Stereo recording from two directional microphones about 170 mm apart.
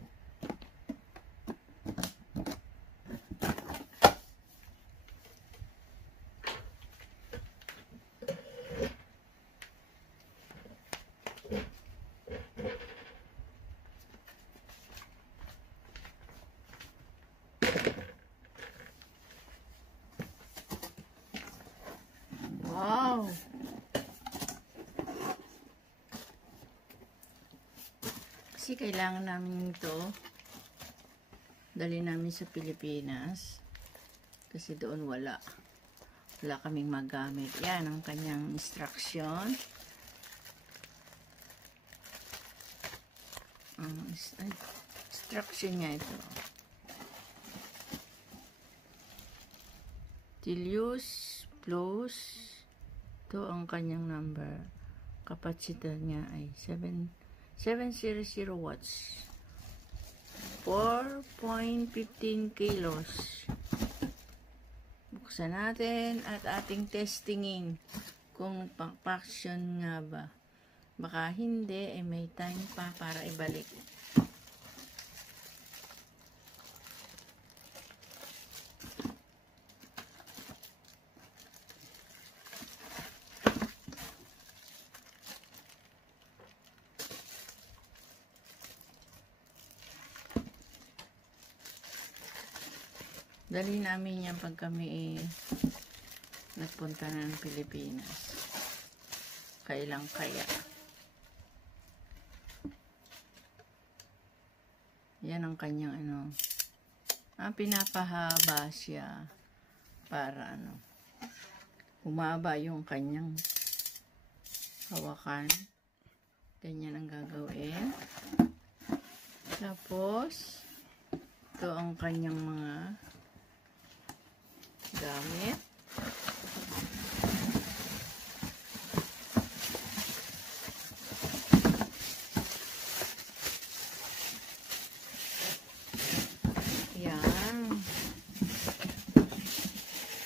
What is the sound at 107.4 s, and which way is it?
Speech, centre (ahead or behind).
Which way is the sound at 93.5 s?
Centre (ahead or behind).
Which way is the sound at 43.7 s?
Centre (ahead or behind).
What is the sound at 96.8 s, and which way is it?
Speech, centre (ahead or behind).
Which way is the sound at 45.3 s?
Centre (ahead or behind).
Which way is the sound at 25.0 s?
40° right (ahead or behind).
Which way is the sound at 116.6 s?
Centre (ahead or behind).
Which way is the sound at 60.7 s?
10° left (ahead or behind).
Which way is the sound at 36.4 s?
5° right (ahead or behind).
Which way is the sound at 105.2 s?
Centre (ahead or behind).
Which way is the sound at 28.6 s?
Centre (ahead or behind).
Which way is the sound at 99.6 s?
5° left (ahead or behind).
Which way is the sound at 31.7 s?
5° right (ahead or behind).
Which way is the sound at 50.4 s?
Centre (ahead or behind).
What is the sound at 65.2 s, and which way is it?
Speech, 5° left (ahead or behind).